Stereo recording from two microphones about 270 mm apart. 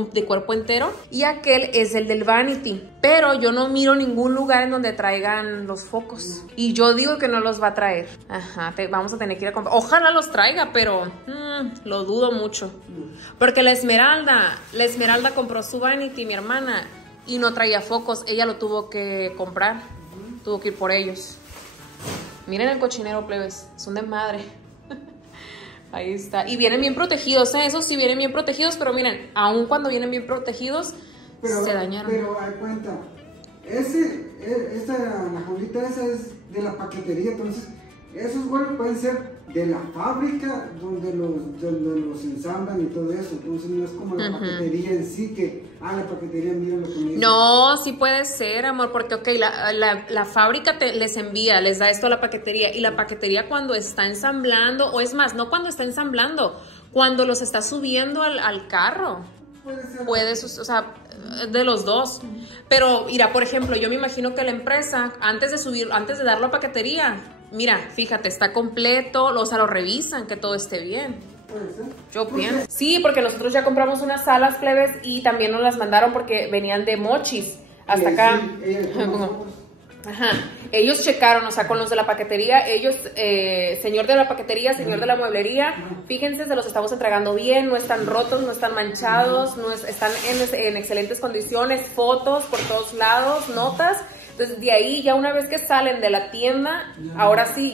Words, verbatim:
de cuerpo entero y aquel es el del Vanity, pero yo no miro ningún lugar en donde traigan los focos y yo digo que no los va a traer. Ajá, te, vamos a tener que ir a comprar. Ojalá los traiga, pero mmm, lo dudo mucho porque la Esmeralda la Esmeralda compró su Vanity, mi hermana, y no traía focos. Ella lo tuvo que comprar, uh-huh. tuvo que ir por ellos. Miren el cochinero, plebes, son de madre. Ahí está. Y vienen bien protegidos, ¿eh? Esos sí vienen bien protegidos, pero miren, aun cuando vienen bien protegidos, pero, se dañaron. Pero, hay cuenta, ese, esta, la jaulita esa es de la paquetería, entonces, esos huevos pueden ser de la fábrica donde los, donde los ensamblan y todo eso, entonces no es como la uh-huh. paquetería en sí que, ah, la paquetería mira lo que me dice. No, sí puede ser, amor, porque ok, la, la, la fábrica te, les envía, les da esto a la paquetería, y la paquetería cuando está ensamblando, o es más, no cuando está ensamblando, cuando los está subiendo al, al carro. Puede ser. Puede, o sea, de los dos. Pero, mira, por ejemplo, yo me imagino que la empresa, antes de subir, antes de darlo a paquetería, mira, fíjate, está completo, o sea, lo revisan, que todo esté bien. Puede ser. Yo pienso. Sí, porque nosotros ya compramos unas salas, plebes, y también nos las mandaron porque venían de Mochis hasta sí, acá. Sí, Ajá, ellos checaron, o sea, con los de la paquetería, ellos, eh, señor de la paquetería, señor de la mueblería, fíjense, se los estamos entregando bien, no están rotos, no están manchados, no es, están en, en excelentes condiciones, fotos por todos lados, notas. Entonces, de ahí, ya una vez que salen de la tienda, ahora sí,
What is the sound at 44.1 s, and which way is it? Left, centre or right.
A woman's voice, centre.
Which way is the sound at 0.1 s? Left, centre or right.
Centre.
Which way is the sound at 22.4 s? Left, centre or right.
Centre.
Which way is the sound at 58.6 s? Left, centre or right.
Centre.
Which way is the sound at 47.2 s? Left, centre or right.
Centre.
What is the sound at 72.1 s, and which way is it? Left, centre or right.
A woman's voice, centre.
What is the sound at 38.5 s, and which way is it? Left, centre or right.
A woman's voice, centre.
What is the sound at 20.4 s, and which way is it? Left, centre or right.
A woman's voice, centre.